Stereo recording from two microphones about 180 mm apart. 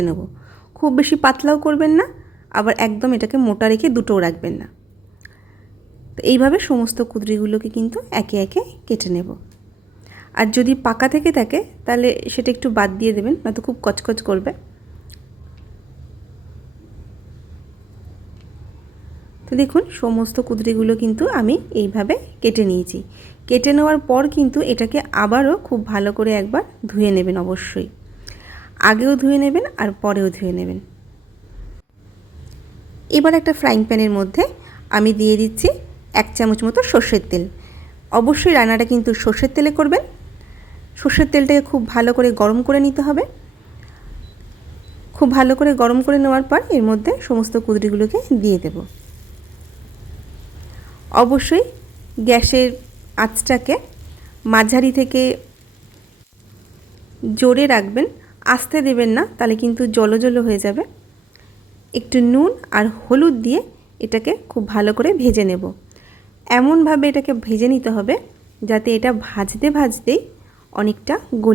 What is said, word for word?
নেব। খুব বেশি পাতলাও করবেন না, আবার একদম এটাকে মোটা রেখে দুটোও রাখবেন না। তো এইভাবে সমস্ত কুঁদরিগুলোকে কিন্তু একে একে কেটে নেব। আর যদি পাকা থেকে থাকে তাহলে সেটা একটু বাদ দিয়ে দেবেন, নয়তো খুব কচকচ করবে। তো দেখুন সমস্ত কুঁদরিগুলো কিন্তু আমি এইভাবে কেটে নিয়েছি। কেটে নেওয়ার পর কিন্তু এটাকে আবারও খুব ভালো করে একবার ধুয়ে নেবেন, অবশ্যই আগেও ধুয়ে নেবেন আর পরেও ধুয়ে নেবেন। এবার একটা ফ্রাইং প্যানের মধ্যে আমি দিয়ে দিচ্ছি এক চামচ মতো সর্ষের তেল। অবশ্যই রান্নাটা কিন্তু সর্ষের তেলে করবেন। সর্ষের তেলটাকে খুব ভালো করে গরম করে নিতে হবে। খুব ভালো করে গরম করে নেওয়ার পর এর মধ্যে সমস্ত কুঁদরিগুলোকে দিয়ে দেব। অবশ্যই গ্যাসের আঁচটাকে মাঝারি থেকে জোরে রাখবেন, আস্তে দেবেন না, তাহলে কিন্তু জলো জলো হয়ে যাবে। একটু নুন আর হলুদ দিয়ে এটাকে খুব ভালো করে ভেজে নেব। এমনভাবে এটাকে ভেজে নিতে হবে যাতে এটা ভাজতে ভাজতেই অনেকটা গলে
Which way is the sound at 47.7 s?
10° right (ahead or behind).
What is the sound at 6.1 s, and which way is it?
A woman's voice, 10° right (ahead or behind).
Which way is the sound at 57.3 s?
10° right (ahead or behind).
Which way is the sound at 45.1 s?
10° right (ahead or behind).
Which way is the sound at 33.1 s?
15° right (ahead or behind).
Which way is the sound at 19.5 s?
10° right (ahead or behind).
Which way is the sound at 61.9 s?
10° right (ahead or behind).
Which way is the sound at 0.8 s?
10° right (ahead or behind).